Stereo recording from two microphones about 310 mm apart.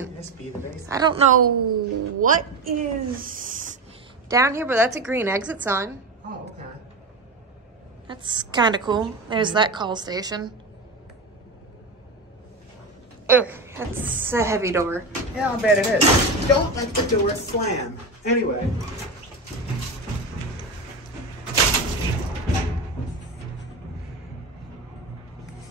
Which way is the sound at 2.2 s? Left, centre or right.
Right.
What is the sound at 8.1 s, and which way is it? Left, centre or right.
A woman's voice, centre.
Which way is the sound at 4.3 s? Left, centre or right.
Centre.